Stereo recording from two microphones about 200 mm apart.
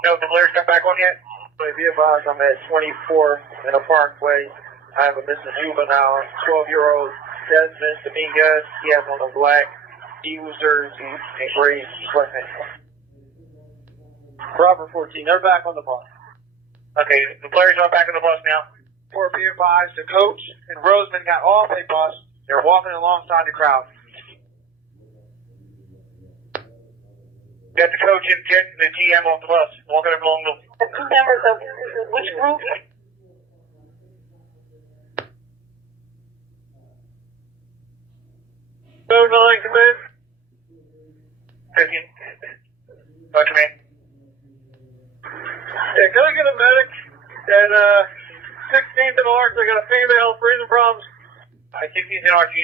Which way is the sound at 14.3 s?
45° right (ahead or behind).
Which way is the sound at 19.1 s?
45° right (ahead or behind).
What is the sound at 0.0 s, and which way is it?
Speech, 45° right (ahead or behind).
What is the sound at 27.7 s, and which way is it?
Speech, 45° right (ahead or behind).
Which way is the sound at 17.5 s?
45° right (ahead or behind).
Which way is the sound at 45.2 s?
45° right (ahead or behind).